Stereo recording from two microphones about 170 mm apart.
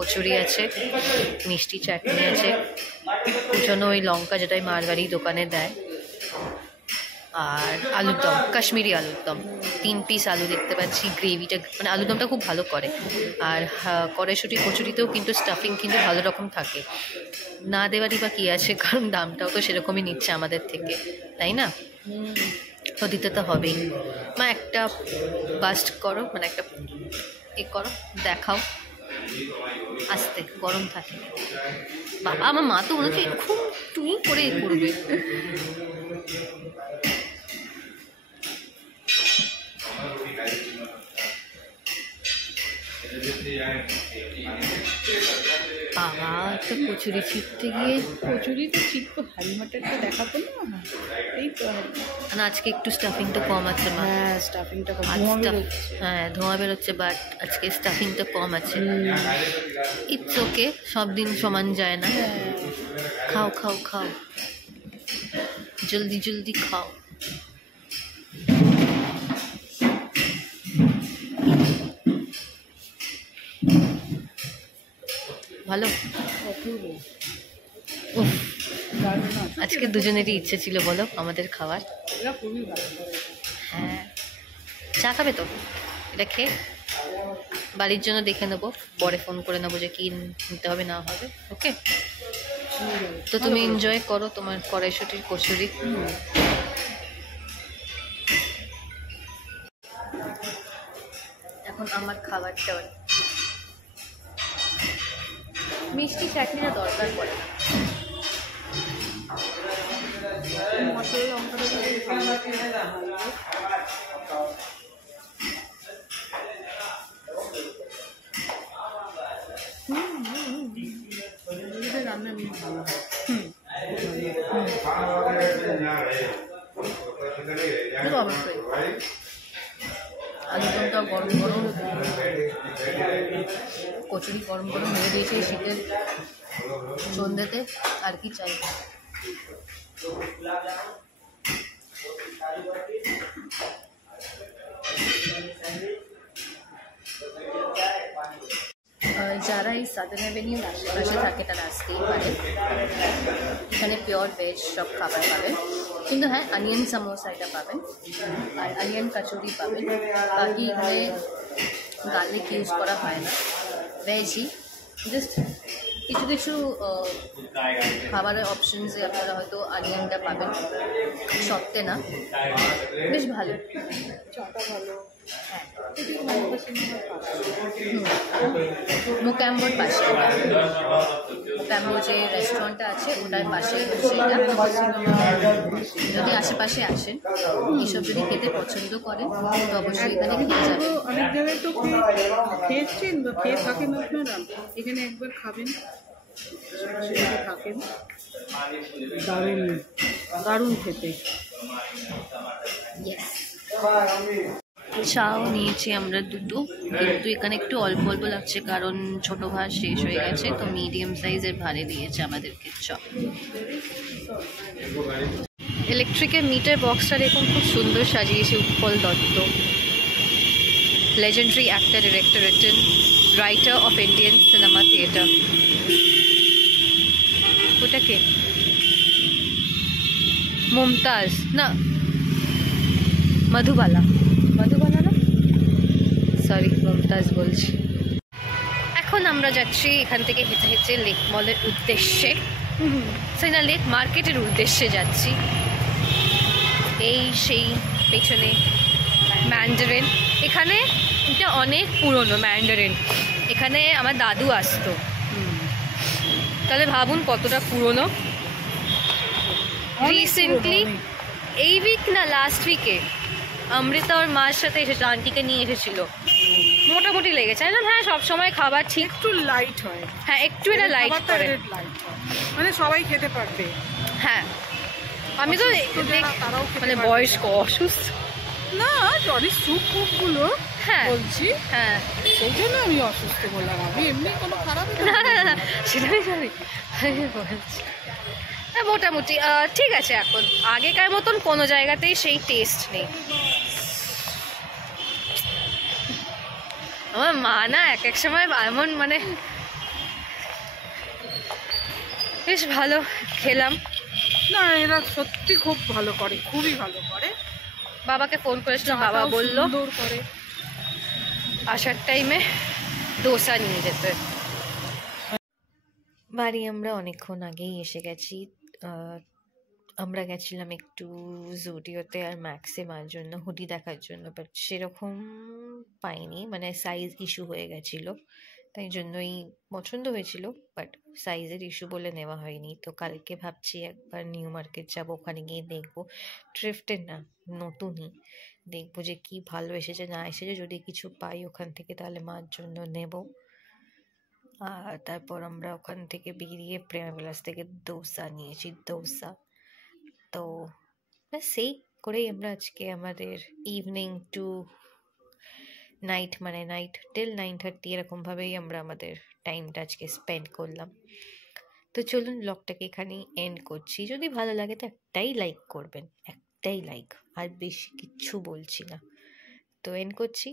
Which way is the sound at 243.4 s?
Centre (ahead or behind).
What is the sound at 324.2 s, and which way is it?
Speech, 10° left (ahead or behind).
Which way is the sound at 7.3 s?
Centre (ahead or behind).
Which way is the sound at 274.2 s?
Centre (ahead or behind).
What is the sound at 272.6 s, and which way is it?
Speech, 15° left (ahead or behind).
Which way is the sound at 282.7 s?
25° left (ahead or behind).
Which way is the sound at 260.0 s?
Centre (ahead or behind).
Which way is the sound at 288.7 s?
Centre (ahead or behind).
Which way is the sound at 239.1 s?
Centre (ahead or behind).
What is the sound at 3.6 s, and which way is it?
Speech, 10° left (ahead or behind).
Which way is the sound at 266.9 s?
5° left (ahead or behind).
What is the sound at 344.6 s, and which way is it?
Speech, 10° left (ahead or behind).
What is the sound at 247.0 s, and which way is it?
Speech, centre (ahead or behind).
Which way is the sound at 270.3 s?
Centre (ahead or behind).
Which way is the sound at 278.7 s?
15° left (ahead or behind).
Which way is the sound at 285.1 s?
Centre (ahead or behind).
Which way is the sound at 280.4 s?
5° left (ahead or behind).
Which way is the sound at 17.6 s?
5° left (ahead or behind).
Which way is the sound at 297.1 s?
5° left (ahead or behind).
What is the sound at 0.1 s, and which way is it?
A woman's voice, 5° left (ahead or behind).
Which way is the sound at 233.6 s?
10° left (ahead or behind).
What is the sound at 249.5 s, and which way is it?
Speech, centre (ahead or behind).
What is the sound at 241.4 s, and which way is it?
Speech, 5° left (ahead or behind).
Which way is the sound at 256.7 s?
Centre (ahead or behind).